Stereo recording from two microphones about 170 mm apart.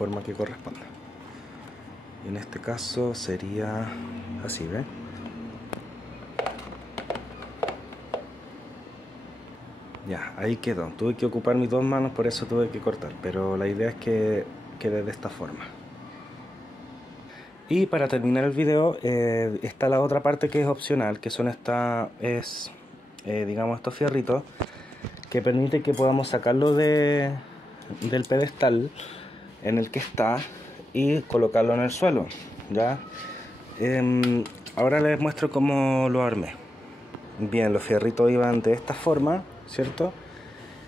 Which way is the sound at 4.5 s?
15° left (ahead or behind).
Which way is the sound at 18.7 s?
25° left (ahead or behind).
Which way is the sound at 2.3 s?
5° right (ahead or behind).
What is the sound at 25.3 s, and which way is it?
Speech, 20° left (ahead or behind).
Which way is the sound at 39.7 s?
5° left (ahead or behind).